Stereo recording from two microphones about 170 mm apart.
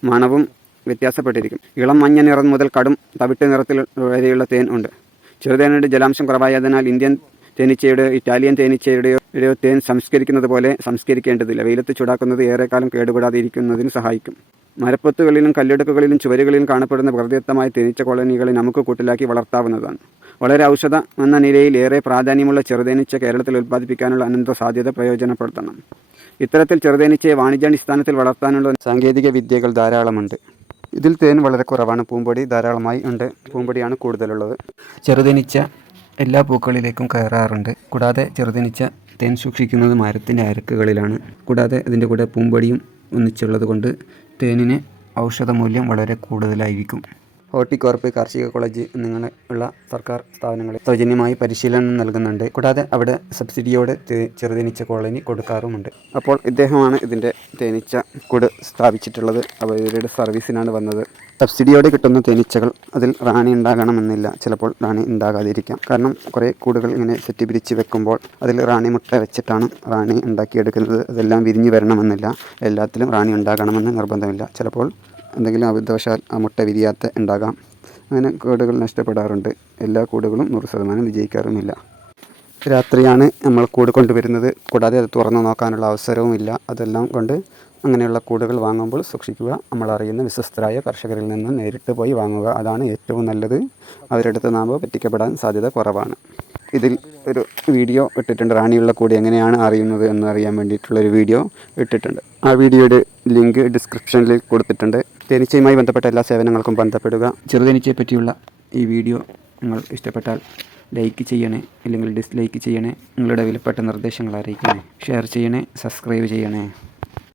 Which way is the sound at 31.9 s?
10° left (ahead or behind).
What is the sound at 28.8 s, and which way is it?
Speech, 35° right (ahead or behind).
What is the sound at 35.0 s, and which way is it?
Speech, 30° right (ahead or behind).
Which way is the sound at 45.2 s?
20° right (ahead or behind).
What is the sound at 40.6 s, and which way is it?
Speech, 15° right (ahead or behind).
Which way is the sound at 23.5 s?
10° right (ahead or behind).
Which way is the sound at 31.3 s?
5° right (ahead or behind).